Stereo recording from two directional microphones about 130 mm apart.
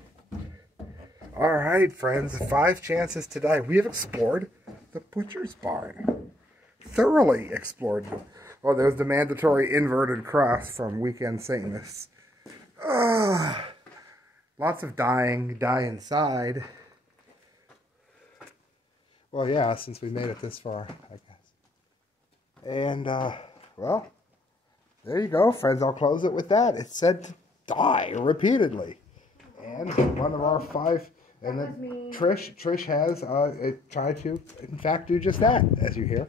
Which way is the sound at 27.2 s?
70° left (ahead or behind).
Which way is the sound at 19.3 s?
45° left (ahead or behind).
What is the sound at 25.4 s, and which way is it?
Speech, 20° left (ahead or behind).